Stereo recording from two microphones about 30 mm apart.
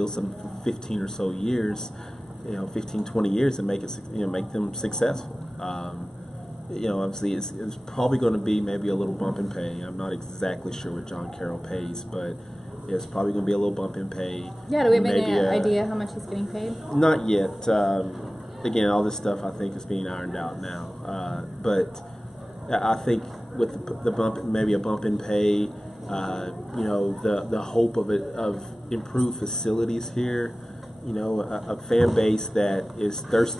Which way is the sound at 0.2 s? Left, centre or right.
Centre.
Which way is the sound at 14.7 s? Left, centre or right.
Centre.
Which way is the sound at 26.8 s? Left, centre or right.
Centre.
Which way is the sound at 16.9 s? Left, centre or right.
Centre.